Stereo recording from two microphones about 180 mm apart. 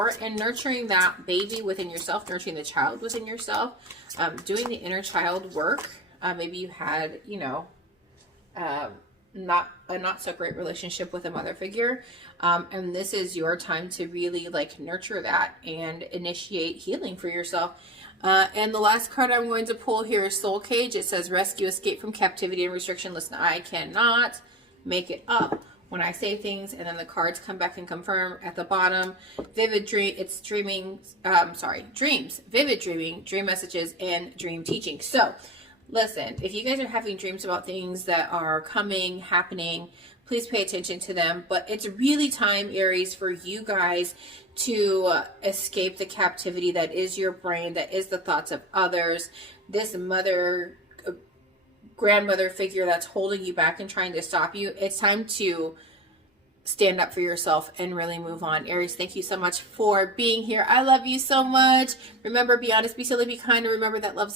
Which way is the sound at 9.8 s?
35° right (ahead or behind).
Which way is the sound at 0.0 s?
25° right (ahead or behind).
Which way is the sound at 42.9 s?
30° right (ahead or behind).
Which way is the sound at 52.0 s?
30° right (ahead or behind).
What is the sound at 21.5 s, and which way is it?
A woman's voice, 30° right (ahead or behind).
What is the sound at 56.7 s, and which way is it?
Speech, 30° right (ahead or behind).